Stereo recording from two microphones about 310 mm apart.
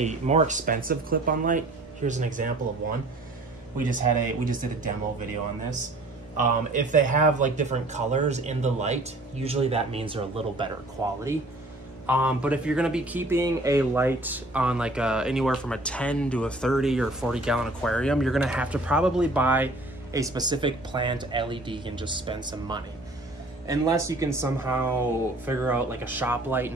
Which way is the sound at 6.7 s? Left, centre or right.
Right.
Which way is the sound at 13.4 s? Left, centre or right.
Centre.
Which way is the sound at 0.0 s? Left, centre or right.
Right.